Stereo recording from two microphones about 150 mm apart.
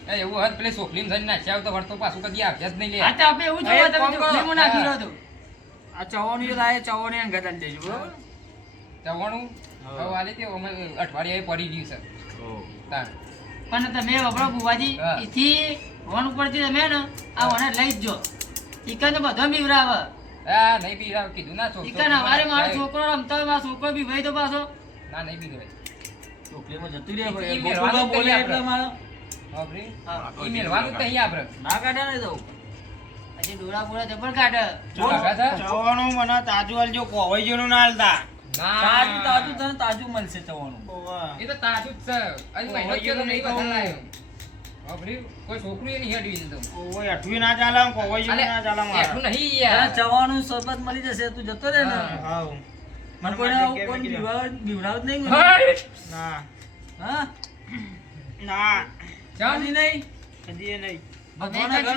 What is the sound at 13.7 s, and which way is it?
A man's voice, 10° right (ahead or behind).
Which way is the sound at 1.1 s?
40° right (ahead or behind).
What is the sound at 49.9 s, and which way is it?
A man's voice, 15° right (ahead or behind).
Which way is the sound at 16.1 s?
10° right (ahead or behind).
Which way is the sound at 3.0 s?
5° right (ahead or behind).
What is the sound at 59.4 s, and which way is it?
A man's voice, 20° right (ahead or behind).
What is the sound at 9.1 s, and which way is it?
A man's voice, 25° right (ahead or behind).